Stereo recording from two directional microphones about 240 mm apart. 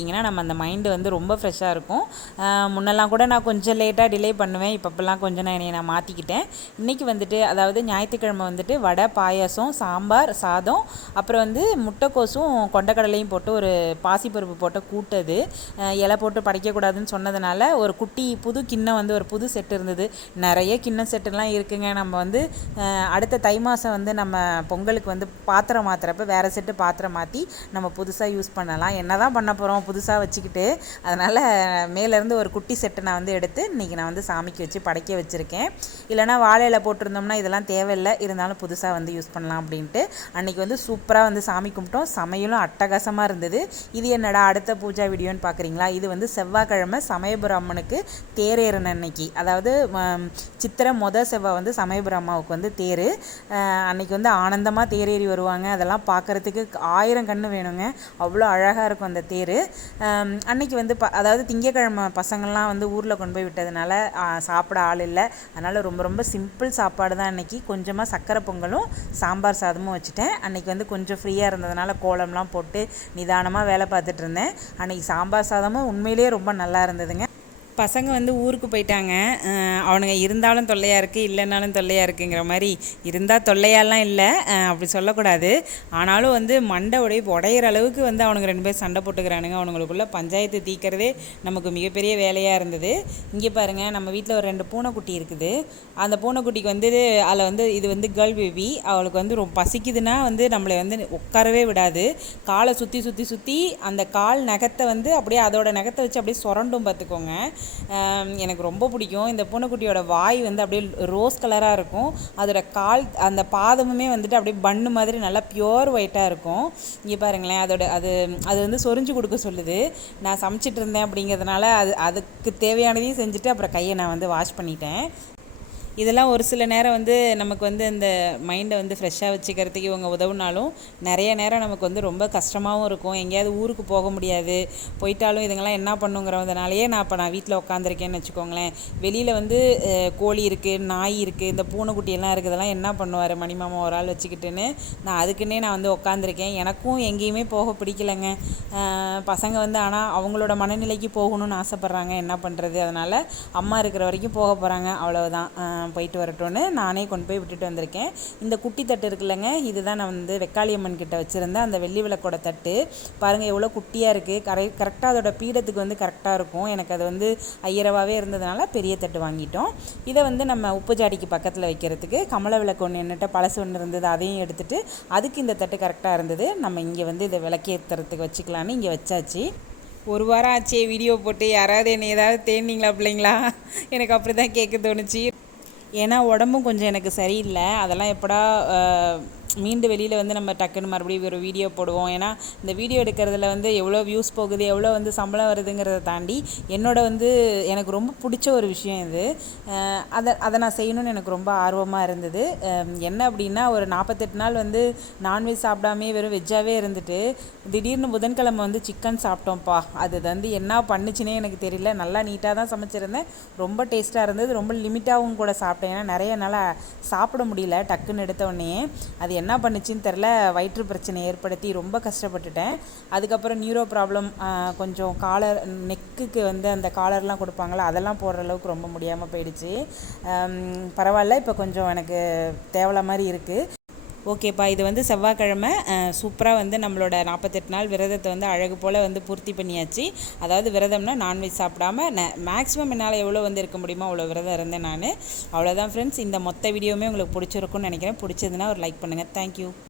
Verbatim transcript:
பார்த்தீங்கன்னா நம்ம அந்த மைண்டு வந்து ரொம்ப ஃப்ரெஷ்ஷாக இருக்கும். முன்னெல்லாம் கூட நான் கொஞ்சம் லேட்டாக டிலே பண்ணுவேன், இப்போப்பெல்லாம் கொஞ்சம் நான் என்னை நான் மாற்றிக்கிட்டேன். இன்றைக்கி வந்துட்டு அதாவது ஞாயிற்றுக்கிழமை வந்துட்டு வடை, பாயாசம், சாம்பார், சாதம், அப்புறம் வந்து முட்டைக்கோசும் கொண்டக்கடலையும் போட்டு ஒரு பாசிப்பருப்பு போட்டு கூட்டது. இலை போட்டு படைக்கக்கூடாதுன்னு சொன்னதுனால ஒரு குட்டி புது கிண்ணம் வந்து ஒரு புது செட்டு இருந்தது. நிறைய கிண்ணம் செட்டுலாம் இருக்குங்க. நம்ம வந்து அடுத்த தை மாதம் வந்து நம்ம பொங்கலுக்கு வந்து பாத்திரம் மாற்றுறப்ப வேறு செட்டு பாத்திரம் மாற்றி நம்ம புதுசாக யூஸ் பண்ணலாம். என்ன தான் பண்ண போகிறோம் புதுசாக வச்சுக்கிட்டு, அதனால் மேலேருந்து ஒரு குட்டி செட்டை நான் வந்து எடுத்து இன்றைக்கி நான் வந்து சாமிக்கு வச்சு படைக்க வச்சுருக்கேன். இல்லைனா வாழையில போட்டிருந்தோம்னா இதெல்லாம் தேவையில்லை, இருந்தாலும் புதுசாக வந்து யூஸ் பண்ணலாம் அப்படின்ட்டு அன்றைக்கி வந்து சூப்பராக வந்து சாமி கும்பிட்டோம். சமையலும் அட்டகாசமாக இருந்தது. இது என்னடா அடுத்த பூஜா வீடியோன்னு பார்க்குறீங்களா? இது வந்து செவ்வாய்க்கிழமை சமயபுரம் அம்மனுக்கு தேரேறின அன்னைக்கு, அதாவது சித்திரை மொதல் செவ்வாய் வந்து சமயபுரம் அம்மாவுக்கு வந்து தேர். அன்றைக்கி வந்து ஆனந்தமாக தேரேறி வருவாங்க. அதெல்லாம் பார்க்குறதுக்கு ஆயிரம் கண்ணு வேணுங்க, அவ்வளோ அழகாக இருக்கும் அந்த தேர். அன்றைக்கி வந்து ப அதாவது திங்கக்கிழமை பசங்கள்லாம் வந்து ஊரில் கொண்டு போய் விட்டதுனால சாப்பிட ஆள் இல்லை. அதனால் ரொம்ப ரொம்ப சிம்பிள் சாப்பாடு தான் அன்றைக்கி. கொஞ்சமாக சக்கரை பொங்கலும் சாம்பார் சாதமும் வச்சுட்டேன். அன்றைக்கி வந்து கொஞ்சம் ஃப்ரீயாக இருந்ததுனால கோலம்லாம் போட்டு நிதானமாக வேலை பார்த்துட்டு இருந்தேன். அன்றைக்கி சாம்பார் சாதமும் உண்மையிலேயே ரொம்ப நல்லா இருந்ததுங்க. பசங்க வந்து ஊருக்கு போயிட்டாங்க. அவனுங்க இருந்தாலும் தொல்லையாக இருக்குது, இல்லைனாலும் தொல்லையாக இருக்குங்கிற மாதிரி. இருந்தால் தொல்லையாலாம் இல்லை, அப்படி சொல்லக்கூடாது. ஆனாலும் வந்து மண்டை உடைய உடையிற அளவுக்கு வந்து அவனுங்க ரெண்டு பேர் சண்டை போட்டுக்கிறானுங்க. அவனுங்களுக்குள்ளே பஞ்சாயத்து தீக்கிறதே நமக்கு மிகப்பெரிய வேலையாக இருந்தது. இங்கே பாருங்கள், நம்ம வீட்டில் ஒரு ரெண்டு பூனைக்குட்டி இருக்குது. அந்த பூனைக்குட்டிக்கு வந்து அதில் வந்து இது வந்து கேர்ள் பேபி. அவளுக்கு வந்து ரொம்ப பசிக்குதுன்னா வந்து நம்மளை வந்து உட்காரவே விடாது. காலை சுற்றி சுற்றி சுற்றி அந்த கால் நகத்தை வந்து அப்படியே அதோட நகத்தை வச்சு அப்படியே சுரண்டும் பார்த்துக்கோங்க. எனக்கு ரொம்ப பிடிக்கும். இந்த பூனைக்குட்டியோட வாய் வந்து அப்படியே ரோஸ் கலராக இருக்கும். அதோட கால் அந்த பாதமுமே வந்துட்டு அப்படியே பன்னு மாதிரி நல்லா பியோர் ஒயிட்டாக இருக்கும். இங்கே பாருங்களேன், அதோட அது அது வந்து சொரிஞ்சு கொடுக்க சொல்லுது. நான் சமைச்சிட்டு இருந்தேன் அப்படிங்கிறதுனால அது அதுக்கு தேவையானதையும் செஞ்சுட்டு அப்புறம் கையை நான் வந்து வாஷ் பண்ணிட்டேன். இதெல்லாம் ஒரு சில நேரம் வந்து நமக்கு வந்து இந்த மைண்டை வந்து ஃப்ரெஷ்ஷாக வச்சுக்கிறதுக்கு இவங்க உதவுனாலும் நிறைய நேரம் நமக்கு வந்து ரொம்ப கஷ்டமாகவும் இருக்கும். எங்கேயாவது ஊருக்கு போக முடியாது, போயிட்டாலும் இதுங்கெல்லாம் என்ன பண்ணுங்கிறதுனாலேயே நான் இப்போ நான் வீட்டில் உட்காந்துருக்கேன்னு வச்சுக்கோங்களேன். வெளியில் வந்து கோழி இருக்குது, நாய் இருக்குது, இந்த பூனைக்குட்டியெல்லாம் இருக்குது. இதெல்லாம் என்ன பண்ணுவார் மணிமாமா ஒரு ஆள் வச்சுக்கிட்டுன்னு நான் அதுக்குன்னே நான் வந்து உட்காந்துருக்கேன். எனக்கும் எங்கேயுமே போக பிடிக்கலைங்க. பசங்க வந்து ஆனால் அவங்களோட மனநிலைக்கு போகணும்னு ஆசைப்பட்றாங்க, என்ன பண்ணுறது. அதனால் அம்மா இருக்கிற வரைக்கும் போக போகிறாங்க, அவ்வளவுதான். போயிட்டு வரட்டும்னு நானே கொண்டு போய் விட்டுட்டு வந்திருக்கேன். இந்த குட்டி தட்டு இருக்குல்லங்க, இதுதான் நான் வந்து வெக்காளியம்மன் கிட்ட வச்சுருந்தேன். அந்த வெள்ளி விளக்கோட தட்டு பாருங்கள் எவ்வளோ குட்டியாக இருக்குது. கரை கரெக்டாக அதோட பீடத்துக்கு வந்து கரெக்டாக இருக்கும். எனக்கு அது வந்து ஐயரவாகவே இருந்ததுனால பெரிய தட்டு வாங்கிட்டோம். இதை வந்து நம்ம உப்பு ஜாடிக்கு பக்கத்தில் வைக்கிறதுக்கு கமல விளக்கு ஒன்று என்னட்ட பழசு ஒன்று இருந்தது, அதையும் எடுத்துகிட்டு அதுக்கு இந்த தட்டு கரெக்டாக இருந்தது. நம்ம இங்கே வந்து இதை விளக்கேற்றுறதுக்கு வச்சுக்கலான்னு இங்கே வச்சாச்சு. ஒரு வாரம் ஆச்சே வீடியோ போட்டு, யாராவது என்னை ஏதாவது தேடினீங்களா பிள்ளைங்களா? எனக்கு அப்படி தான் கேட்க தோணுச்சு. ஏன்னா உடம்பும் கொஞ்சம் எனக்கு சரியில்லை. அதெல்லாம் எப்படா மீண்டு வெளியில் வந்து நம்ம டக்குன்னு மறுபடியும் ஒரு வீடியோ போடுவோம். ஏன்னா இந்த வீடியோ எடுக்கிறதுல வந்து எவ்வளோ வியூஸ் போகுது, எவ்வளோ வந்து சம்பளம் வருதுங்கிறத தாண்டி என்னோட வந்து எனக்கு ரொம்ப பிடிச்ச ஒரு விஷயம் இது. அதை அதை நான் செய்யணும்னு எனக்கு ரொம்ப ஆர்வமாக இருந்தது. என்ன அப்படின்னா, ஒரு நாற்பத்தெட்டு நாள் வந்து நான்வெஜ் சாப்பிடாமே வெறும் வெஜ்ஜாகவே இருந்துட்டு திடீர்னு புதன்கிழமை வந்து சிக்கன் சாப்பிட்டோம்ப்பா. அது வந்து என்ன பண்ணுச்சுன்னே எனக்கு தெரியல. நல்லா நீட்டாக தான் சமைச்சிருந்தேன், ரொம்ப டேஸ்ட்டாக இருந்தது. ரொம்ப லிமிட்டாகவும் கூட சாப்பிட்டேன். ஏன்னா நிறைய நாளாக சாப்பிட முடியல டக்குன்னு எடுத்த உடனே. அது என்ன பண்ணுச்சின்னு தெரில, வயிற்று பிரச்சனை ஏற்படுத்தி ரொம்ப கஷ்டப்பட்டுட்டேன். அதுக்கப்புறம் நியூரோ ப்ராப்ளம், கொஞ்சம் காலர் நெக்குக்கு வந்து அந்த காலர்லாம் கொடுப்பாங்களா, அதெல்லாம் போடுற அளவுக்கு ரொம்ப முடியாமல் போயிடுச்சு. பரவாயில்ல, இப்போ கொஞ்சம் எனக்கு தேவலை மாதிரி இருக்குது. ஓகேப்பா, இது வந்து செவ்வாய்க்கிழமை சூப்பராக வந்து நம்மளோட நாற்பத்தெட்டு நாள் விரதத்தை வந்து அழகு போல் வந்து பூர்த்தி பண்ணியாச்சு. அதாவது விரதம்னா நான்வெஜ் சாப்பிடாம ந மேக்ஸிமம் என்னால் எவ்வளோ வந்து இருக்க முடியுமோ அவ்வளோ விரதம் இருந்தேன் நான். அவ்வளோதான் ஃப்ரெண்ட்ஸ், இந்த மொத்த வீடியோவுமே உங்களுக்கு பிடிச்சிருக்குன்னு நினைக்கிறேன். பிடிச்சதுன்னா ஒரு லைக் பண்ணுங்கள். தேங்க்யூ.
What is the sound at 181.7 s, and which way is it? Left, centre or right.
Speech, left.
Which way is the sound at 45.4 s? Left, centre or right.
Centre.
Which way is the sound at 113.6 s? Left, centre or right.
Centre.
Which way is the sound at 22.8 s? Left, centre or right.
Centre.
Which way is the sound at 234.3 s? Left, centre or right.
Left.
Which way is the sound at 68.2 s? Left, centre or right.
Centre.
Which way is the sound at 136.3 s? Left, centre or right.
Left.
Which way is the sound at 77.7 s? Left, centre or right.
Left.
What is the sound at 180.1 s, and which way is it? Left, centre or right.
Speech, left.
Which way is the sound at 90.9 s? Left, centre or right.
Left.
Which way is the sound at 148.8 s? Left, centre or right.
Centre.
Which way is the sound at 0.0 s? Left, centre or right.
Left.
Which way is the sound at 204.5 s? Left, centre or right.
Centre.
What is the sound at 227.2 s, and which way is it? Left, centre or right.
Speech, centre.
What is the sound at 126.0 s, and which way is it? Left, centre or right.
Speech, left.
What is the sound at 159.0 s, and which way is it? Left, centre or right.
A woman's voice, centre.